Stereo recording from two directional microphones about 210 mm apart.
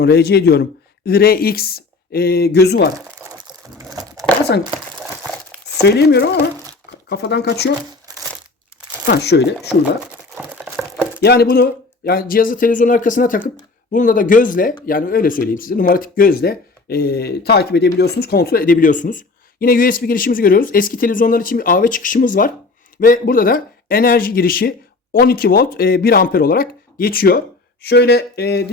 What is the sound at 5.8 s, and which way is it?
Speech, 50° left (ahead or behind).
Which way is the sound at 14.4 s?
40° left (ahead or behind).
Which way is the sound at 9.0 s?
55° left (ahead or behind).